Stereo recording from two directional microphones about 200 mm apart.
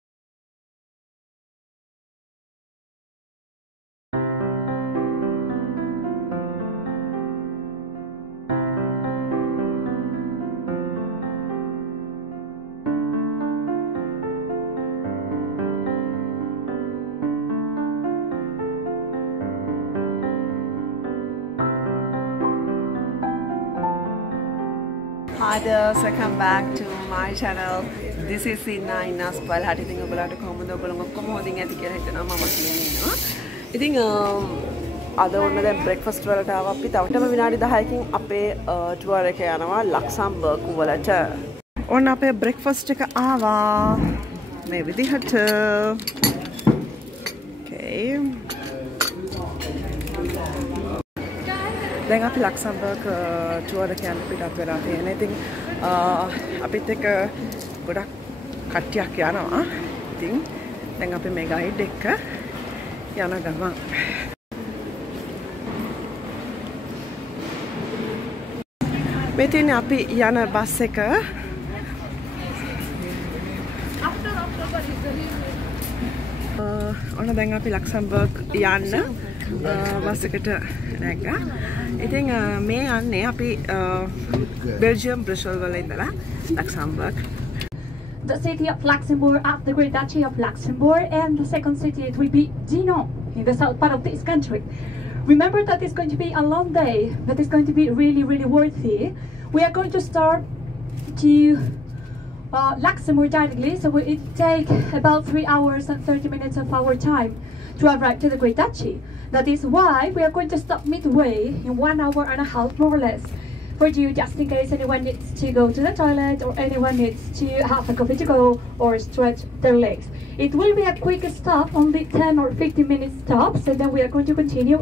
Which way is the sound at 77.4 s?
5° right (ahead or behind).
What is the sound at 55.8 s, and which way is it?
Speech, 10° right (ahead or behind).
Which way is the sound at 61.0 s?
5° right (ahead or behind).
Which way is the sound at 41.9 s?
10° right (ahead or behind).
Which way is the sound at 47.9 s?
20° right (ahead or behind).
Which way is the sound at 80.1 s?
5° right (ahead or behind).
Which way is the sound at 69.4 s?
Centre (ahead or behind).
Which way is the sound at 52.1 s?
10° right (ahead or behind).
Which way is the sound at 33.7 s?
Centre (ahead or behind).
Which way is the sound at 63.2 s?
5° right (ahead or behind).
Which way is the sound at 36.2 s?
15° left (ahead or behind).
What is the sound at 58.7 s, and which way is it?
Speech, 5° right (ahead or behind).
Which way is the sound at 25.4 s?
Centre (ahead or behind).